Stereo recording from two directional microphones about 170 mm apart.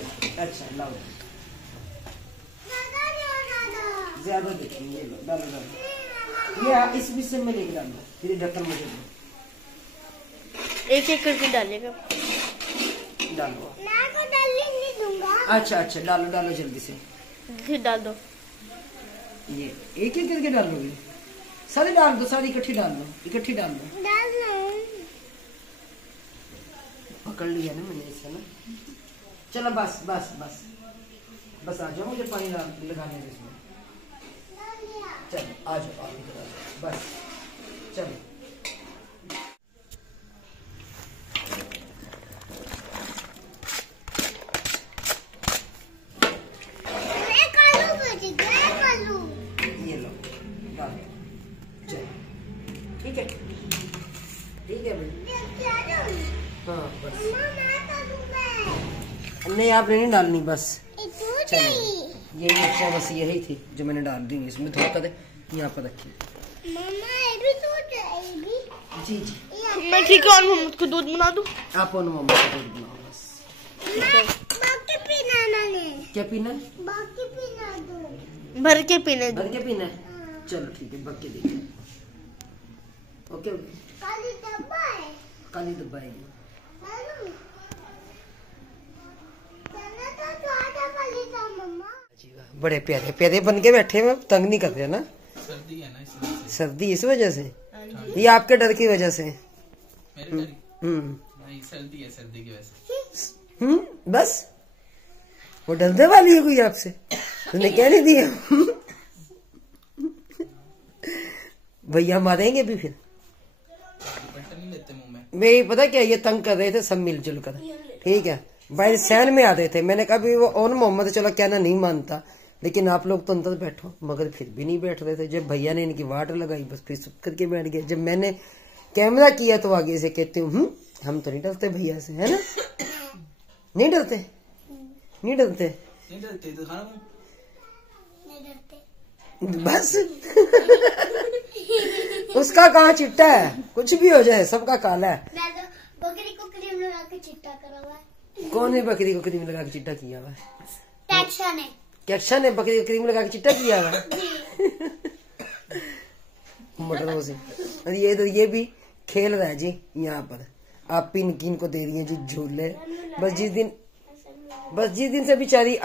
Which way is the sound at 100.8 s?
15° left (ahead or behind).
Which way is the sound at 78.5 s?
15° left (ahead or behind).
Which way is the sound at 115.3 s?
10° left (ahead or behind).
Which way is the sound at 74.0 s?
90° left.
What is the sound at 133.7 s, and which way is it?
Speech, 15° left (ahead or behind).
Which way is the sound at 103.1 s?
10° left (ahead or behind).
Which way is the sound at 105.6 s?
15° left (ahead or behind).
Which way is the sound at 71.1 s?
35° left (ahead or behind).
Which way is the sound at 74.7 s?
80° left.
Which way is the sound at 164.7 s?
10° left (ahead or behind).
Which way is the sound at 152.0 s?
10° left (ahead or behind).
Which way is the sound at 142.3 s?
20° left (ahead or behind).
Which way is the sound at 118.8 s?
15° left (ahead or behind).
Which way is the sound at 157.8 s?
15° left (ahead or behind).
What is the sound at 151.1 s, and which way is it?
A child's voice, centre (ahead or behind).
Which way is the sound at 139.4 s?
15° left (ahead or behind).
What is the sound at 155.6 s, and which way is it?
Cough, 15° left (ahead or behind).